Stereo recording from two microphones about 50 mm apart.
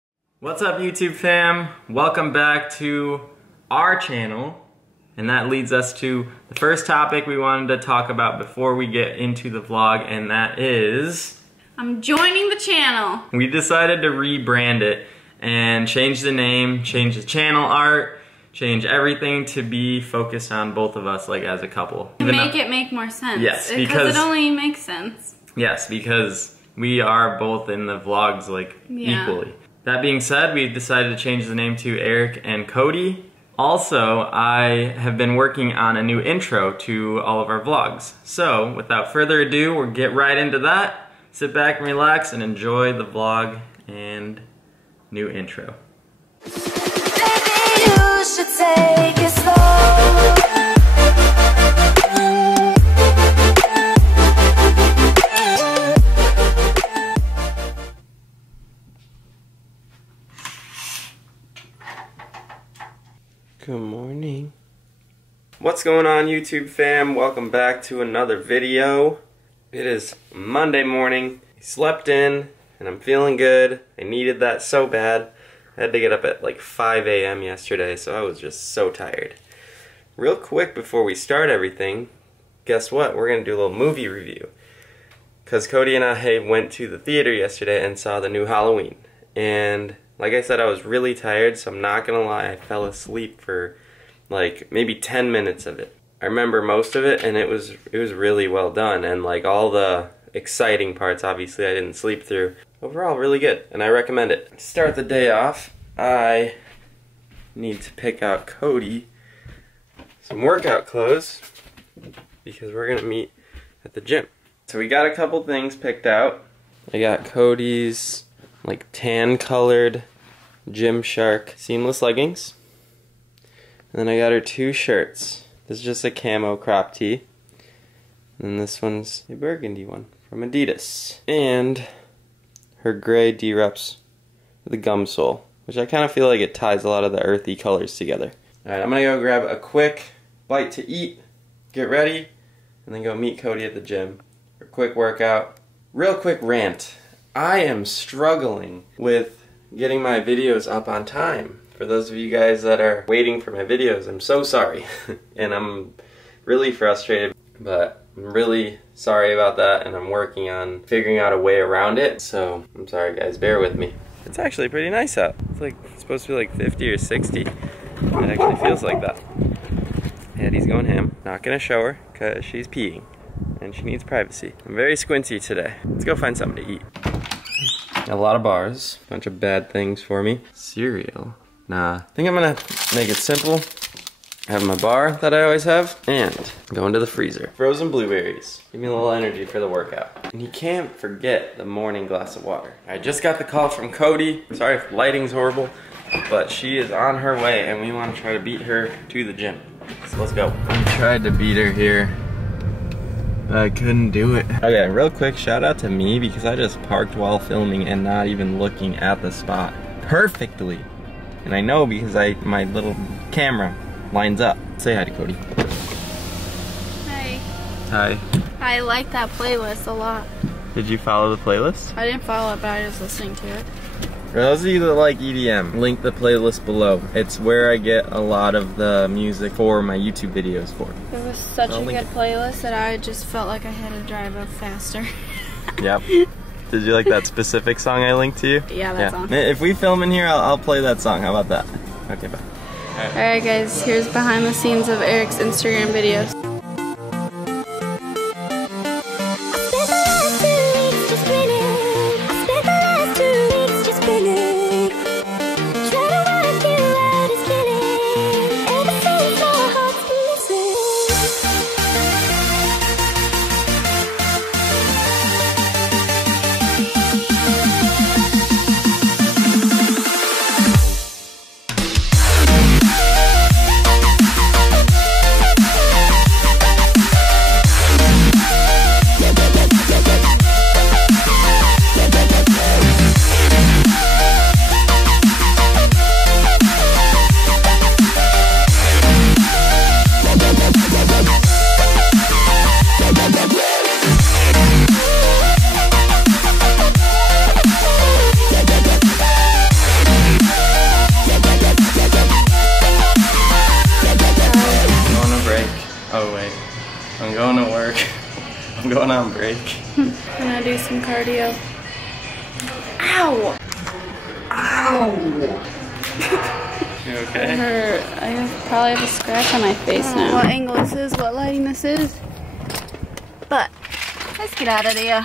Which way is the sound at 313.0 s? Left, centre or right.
Centre.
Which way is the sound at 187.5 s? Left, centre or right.
Centre.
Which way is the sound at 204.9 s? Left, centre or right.
Centre.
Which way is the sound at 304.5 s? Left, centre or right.
Centre.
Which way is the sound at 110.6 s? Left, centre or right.
Centre.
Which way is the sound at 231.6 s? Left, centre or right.
Right.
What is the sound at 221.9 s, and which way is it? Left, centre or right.
Speech, centre.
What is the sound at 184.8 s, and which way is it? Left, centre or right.
Speech, centre.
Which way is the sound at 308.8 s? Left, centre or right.
Centre.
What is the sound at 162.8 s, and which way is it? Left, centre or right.
Speech, centre.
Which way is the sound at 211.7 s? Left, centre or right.
Centre.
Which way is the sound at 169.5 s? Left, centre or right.
Left.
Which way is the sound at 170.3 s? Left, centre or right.
Centre.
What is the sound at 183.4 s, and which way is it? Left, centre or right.
Speech, left.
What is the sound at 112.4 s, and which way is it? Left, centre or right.
Speech, centre.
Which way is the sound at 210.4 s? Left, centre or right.
Centre.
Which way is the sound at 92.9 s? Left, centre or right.
Centre.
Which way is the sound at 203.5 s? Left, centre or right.
Centre.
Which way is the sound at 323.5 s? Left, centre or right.
Centre.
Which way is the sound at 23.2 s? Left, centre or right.
Centre.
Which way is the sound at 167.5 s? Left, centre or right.
Left.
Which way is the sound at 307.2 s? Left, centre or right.
Centre.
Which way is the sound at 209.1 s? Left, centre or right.
Centre.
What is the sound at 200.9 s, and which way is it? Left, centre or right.
Speech, centre.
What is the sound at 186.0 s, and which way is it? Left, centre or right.
Speech, centre.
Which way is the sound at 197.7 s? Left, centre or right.
Centre.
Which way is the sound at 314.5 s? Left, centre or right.
Centre.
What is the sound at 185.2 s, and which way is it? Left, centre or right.
Speech, centre.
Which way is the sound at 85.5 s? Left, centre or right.
Centre.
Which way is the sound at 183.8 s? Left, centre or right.
Centre.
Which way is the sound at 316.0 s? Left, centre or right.
Centre.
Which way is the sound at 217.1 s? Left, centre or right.
Centre.